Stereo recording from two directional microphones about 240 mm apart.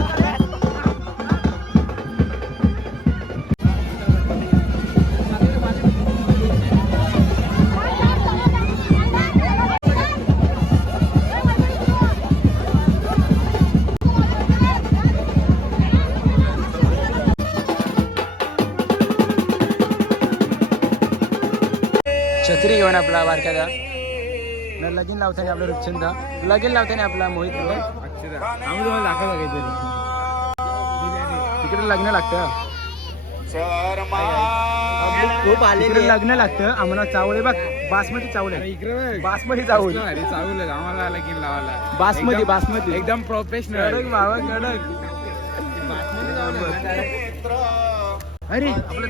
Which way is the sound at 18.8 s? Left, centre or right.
Left.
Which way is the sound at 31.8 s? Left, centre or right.
Centre.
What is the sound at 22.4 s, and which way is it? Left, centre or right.
Speech, centre.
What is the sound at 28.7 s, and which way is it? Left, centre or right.
Speech, centre.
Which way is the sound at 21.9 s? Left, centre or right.
Left.